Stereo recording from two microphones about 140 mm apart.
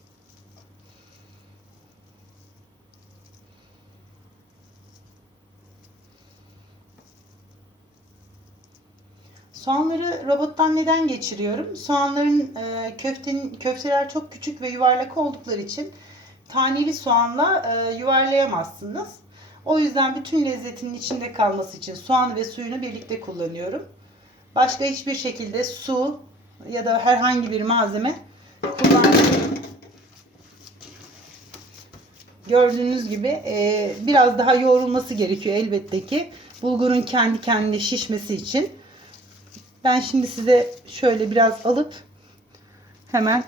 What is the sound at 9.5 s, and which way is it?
A woman's voice, 30° right (ahead or behind).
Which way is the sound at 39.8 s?
40° right (ahead or behind).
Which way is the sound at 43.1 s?
25° right (ahead or behind).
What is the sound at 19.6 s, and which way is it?
A woman's voice, 35° right (ahead or behind).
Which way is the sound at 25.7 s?
35° right (ahead or behind).